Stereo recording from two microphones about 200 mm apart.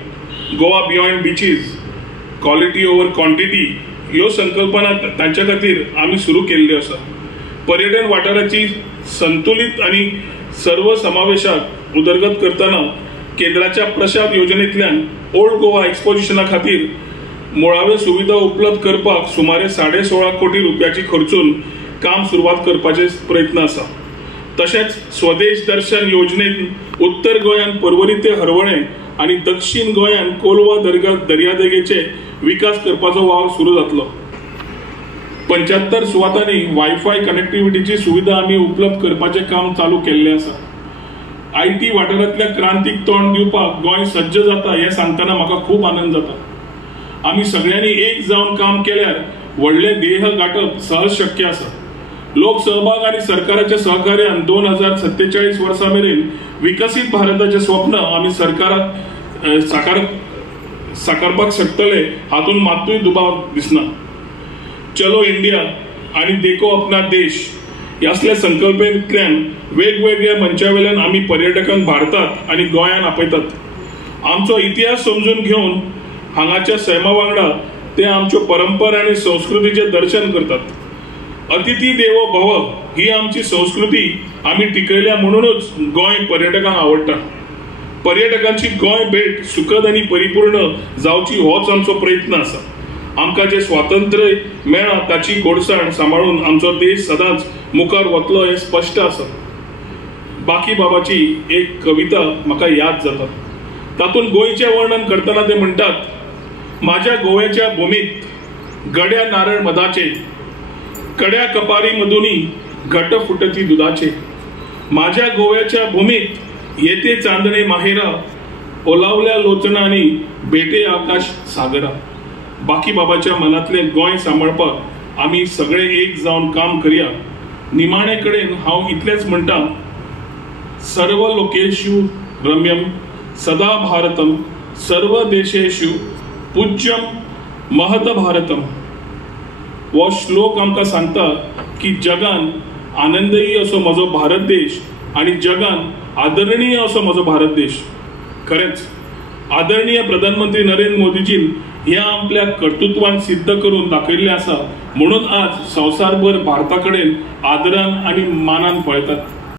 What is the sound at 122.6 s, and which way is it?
A man's voice, 35° right (ahead or behind).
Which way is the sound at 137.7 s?
30° right (ahead or behind).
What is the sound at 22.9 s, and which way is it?
A man's voice, 55° right (ahead or behind).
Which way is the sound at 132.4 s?
30° right (ahead or behind).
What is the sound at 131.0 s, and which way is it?
A man's voice, 35° right (ahead or behind).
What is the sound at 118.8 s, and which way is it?
A man's voice, 30° right (ahead or behind).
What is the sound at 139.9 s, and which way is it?
A man's voice, 35° right (ahead or behind).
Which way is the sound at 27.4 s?
30° right (ahead or behind).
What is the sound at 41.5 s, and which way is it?
A man's voice, 35° right (ahead or behind).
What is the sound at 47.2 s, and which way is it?
A man's voice, 30° right (ahead or behind).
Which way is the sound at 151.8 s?
30° right (ahead or behind).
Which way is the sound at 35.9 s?
30° right (ahead or behind).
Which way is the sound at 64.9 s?
25° right (ahead or behind).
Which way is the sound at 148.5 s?
35° right (ahead or behind).